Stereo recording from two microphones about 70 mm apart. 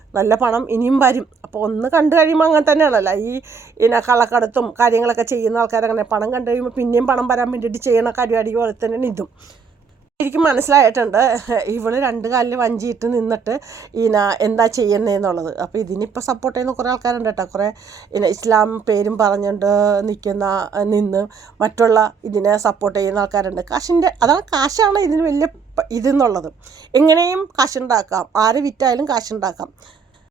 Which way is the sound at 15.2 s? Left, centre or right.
Right.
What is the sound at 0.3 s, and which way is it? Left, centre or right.
A woman's voice, right.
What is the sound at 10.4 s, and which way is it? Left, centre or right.
A woman's voice, right.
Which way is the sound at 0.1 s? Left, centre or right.
Right.